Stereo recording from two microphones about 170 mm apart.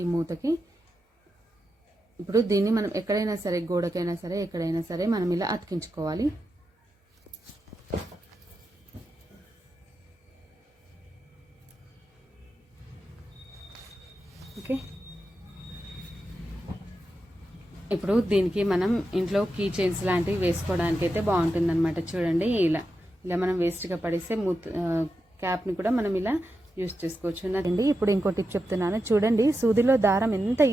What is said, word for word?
ఈ మూతకి ఇప్పుడు దీన్ని మనం ఎక్కడైనా సరే, గోడకైనా సరే, ఎక్కడైనా సరే మనం ఇలా అతికించుకోవాలి. ఓకే, ఇప్పుడు దీనికి మనం ఇంట్లో కీ చైన్స్ లాంటివి వేసుకోవడానికి అయితే బాగుంటుంది అనమాట. చూడండి, ఇలా ఇలా మనం వేస్ట్గా పడేస్తే మూత క్యాప్ని కూడా మనం ఇలా యూజ్ చేసుకోవచ్చు. నాదండి ఇప్పుడు ఇంకో టిప్ చెప్తున్నాను చూడండి. సూదిలో దారం ఎంత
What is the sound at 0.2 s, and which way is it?
Speech, 20° right (ahead or behind).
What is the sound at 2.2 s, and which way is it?
Speech, 20° right (ahead or behind).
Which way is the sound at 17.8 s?
5° right (ahead or behind).